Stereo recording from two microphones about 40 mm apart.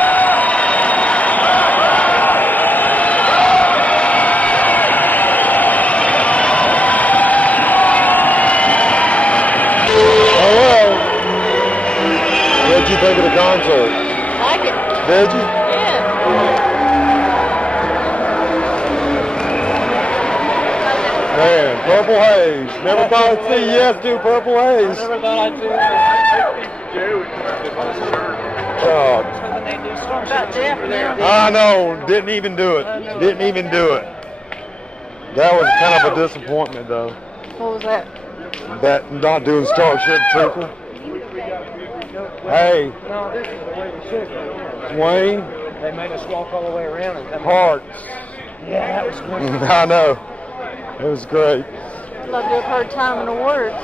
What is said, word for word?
What'd you think of the concert? I like it. Did you? Yeah. Man, Purple Haze. Never thought I'd see yes do Purple Haze. I never thought I'd do it. Oh. I know. Didn't even do it. Didn't even do it. That was kind of a disappointment, though. What was that? That not doing Starship Trooper. Hey, no, this is the way we should. Wayne, they made us walk all the way around and come Hearts. Yeah, that was good. I know. It was great. Love to have heard Time and Awards.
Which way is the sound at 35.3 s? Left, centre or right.
Left.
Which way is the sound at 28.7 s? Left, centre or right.
Left.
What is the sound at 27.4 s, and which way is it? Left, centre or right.
Speech, left.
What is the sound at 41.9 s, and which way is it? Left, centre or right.
A man's voice, left.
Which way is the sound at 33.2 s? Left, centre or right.
Left.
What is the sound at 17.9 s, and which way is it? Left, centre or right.
Vehicle, left.